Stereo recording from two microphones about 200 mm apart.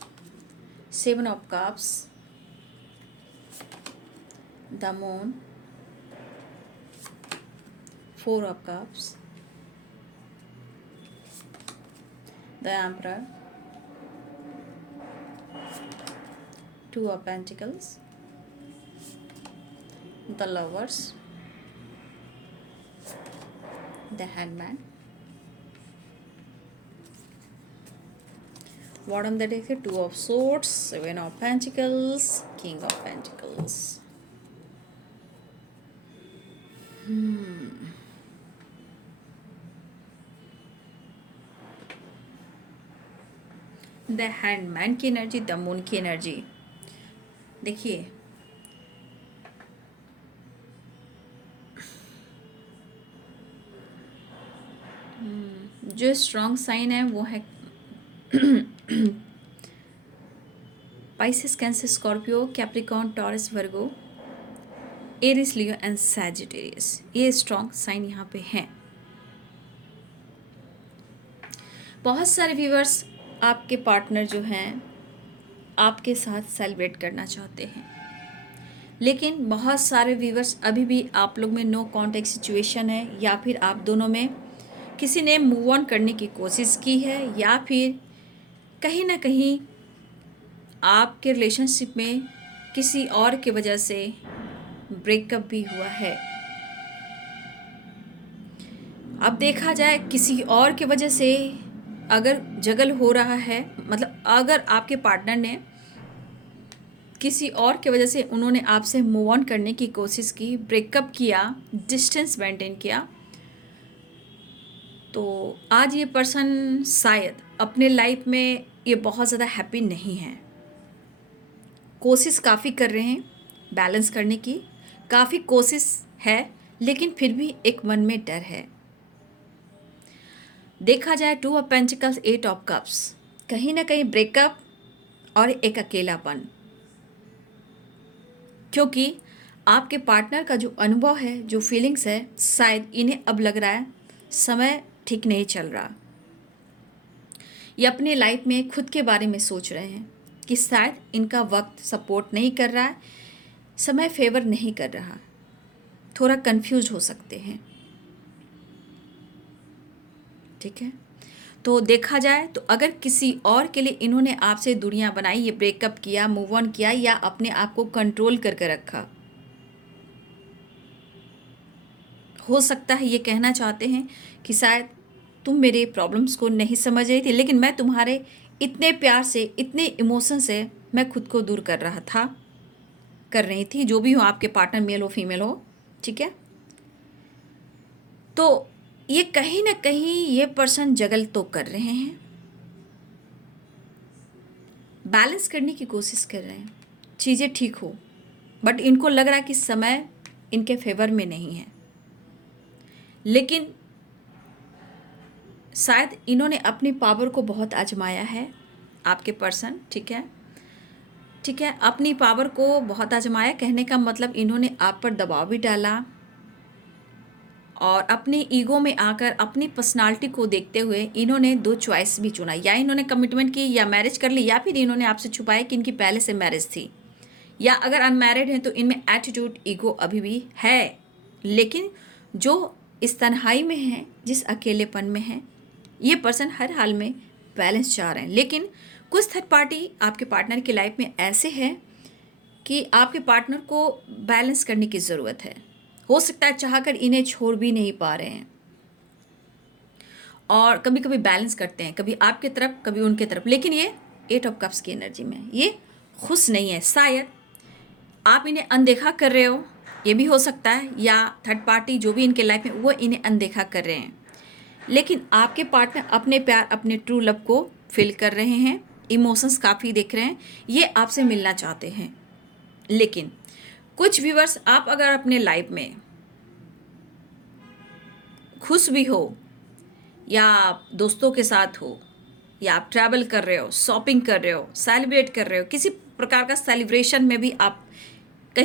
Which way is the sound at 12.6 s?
50° right (ahead or behind).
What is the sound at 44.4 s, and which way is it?
A woman's voice, 45° right (ahead or behind).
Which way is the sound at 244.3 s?
50° right (ahead or behind).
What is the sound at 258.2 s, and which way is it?
A woman's voice, 55° right (ahead or behind).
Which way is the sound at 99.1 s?
40° right (ahead or behind).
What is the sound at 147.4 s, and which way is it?
Speech, 50° right (ahead or behind).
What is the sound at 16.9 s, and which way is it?
A woman's voice, 50° right (ahead or behind).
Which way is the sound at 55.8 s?
60° right (ahead or behind).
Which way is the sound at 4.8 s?
55° right (ahead or behind).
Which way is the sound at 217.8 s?
55° right (ahead or behind).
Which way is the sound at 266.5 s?
45° right (ahead or behind).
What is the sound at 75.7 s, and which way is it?
A woman's voice, 40° right (ahead or behind).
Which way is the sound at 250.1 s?
50° right (ahead or behind).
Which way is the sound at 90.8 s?
50° right (ahead or behind).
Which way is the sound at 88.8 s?
45° right (ahead or behind).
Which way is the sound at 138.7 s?
45° right (ahead or behind).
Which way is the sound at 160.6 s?
45° right (ahead or behind).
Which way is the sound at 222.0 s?
40° right (ahead or behind).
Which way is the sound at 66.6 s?
50° right (ahead or behind).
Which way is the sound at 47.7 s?
50° right (ahead or behind).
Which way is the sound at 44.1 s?
45° right (ahead or behind).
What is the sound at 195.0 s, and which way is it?
A woman's voice, 45° right (ahead or behind).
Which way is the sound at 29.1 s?
45° right (ahead or behind).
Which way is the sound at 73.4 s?
40° right (ahead or behind).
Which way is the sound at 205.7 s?
50° right (ahead or behind).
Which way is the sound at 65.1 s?
50° right (ahead or behind).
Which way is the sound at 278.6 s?
50° right (ahead or behind).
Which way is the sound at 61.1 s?
50° right (ahead or behind).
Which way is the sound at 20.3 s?
50° right (ahead or behind).